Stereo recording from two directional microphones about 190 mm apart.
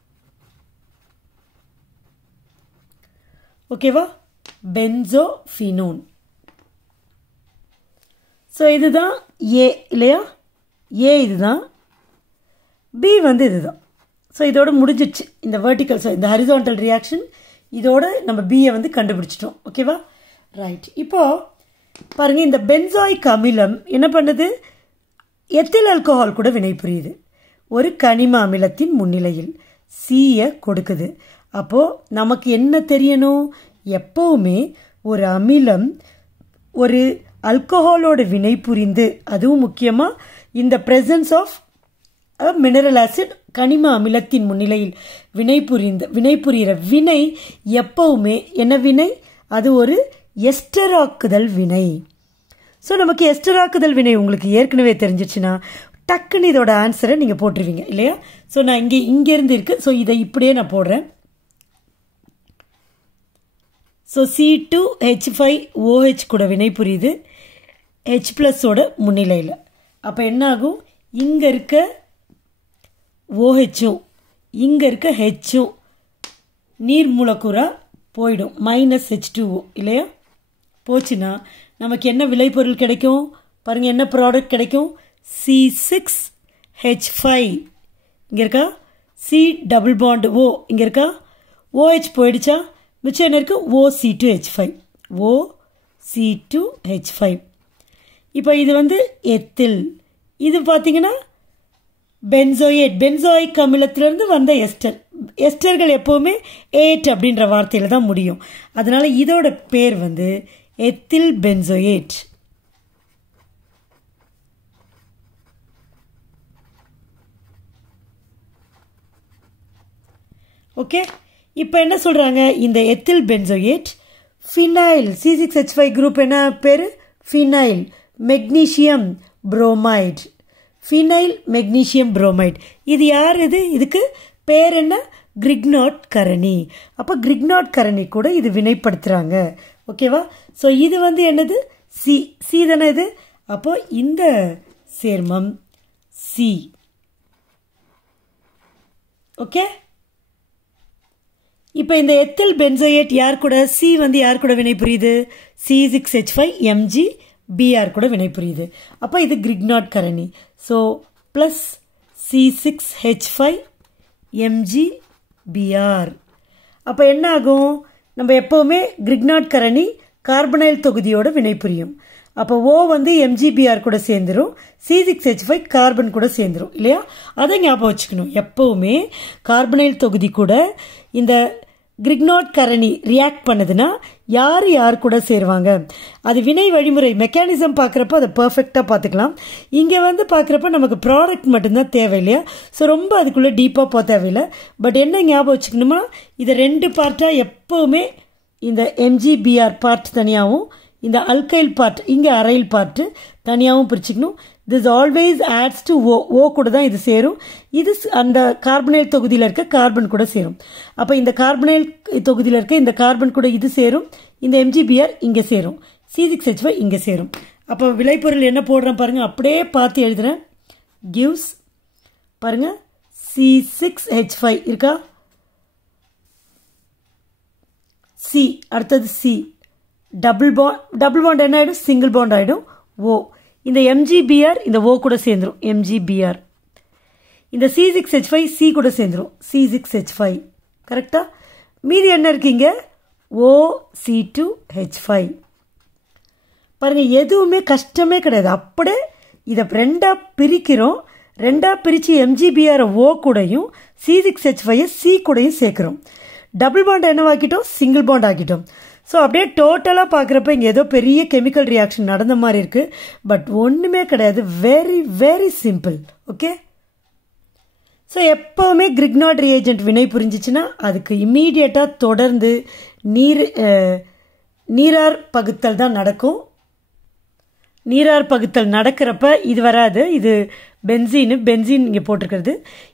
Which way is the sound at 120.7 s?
40° left (ahead or behind).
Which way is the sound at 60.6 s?
35° left (ahead or behind).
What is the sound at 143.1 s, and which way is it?
Speech, 30° left (ahead or behind).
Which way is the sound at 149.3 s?
30° left (ahead or behind).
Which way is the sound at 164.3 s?
45° left (ahead or behind).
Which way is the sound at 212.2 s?
20° left (ahead or behind).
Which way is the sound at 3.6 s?
30° left (ahead or behind).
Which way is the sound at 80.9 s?
40° left (ahead or behind).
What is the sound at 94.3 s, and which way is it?
Speech, 35° left (ahead or behind).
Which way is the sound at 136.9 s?
20° left (ahead or behind).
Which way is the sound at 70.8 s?
35° left (ahead or behind).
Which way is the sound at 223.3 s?
20° left (ahead or behind).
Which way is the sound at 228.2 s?
20° left (ahead or behind).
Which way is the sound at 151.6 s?
25° left (ahead or behind).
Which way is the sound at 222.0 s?
20° left (ahead or behind).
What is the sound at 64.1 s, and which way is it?
Speech, 35° left (ahead or behind).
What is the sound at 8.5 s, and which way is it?
Speech, 20° left (ahead or behind).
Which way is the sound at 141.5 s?
20° left (ahead or behind).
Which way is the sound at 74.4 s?
35° left (ahead or behind).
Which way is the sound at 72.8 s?
35° left (ahead or behind).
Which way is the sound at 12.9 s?
15° left (ahead or behind).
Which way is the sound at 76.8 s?
35° left (ahead or behind).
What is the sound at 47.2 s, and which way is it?
A woman's voice, 25° left (ahead or behind).